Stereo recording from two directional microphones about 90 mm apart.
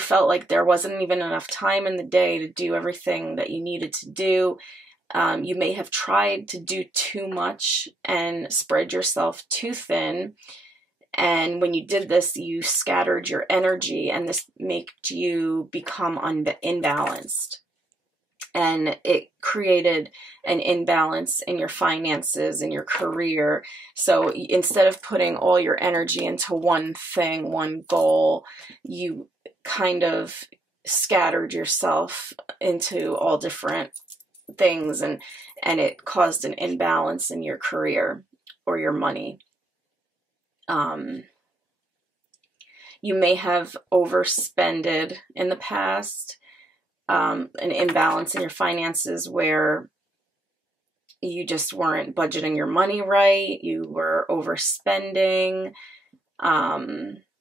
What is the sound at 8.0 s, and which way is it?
Speech, 20° right (ahead or behind).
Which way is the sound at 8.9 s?
10° right (ahead or behind).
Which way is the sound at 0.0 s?
20° right (ahead or behind).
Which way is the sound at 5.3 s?
15° right (ahead or behind).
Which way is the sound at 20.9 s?
20° right (ahead or behind).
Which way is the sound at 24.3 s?
20° right (ahead or behind).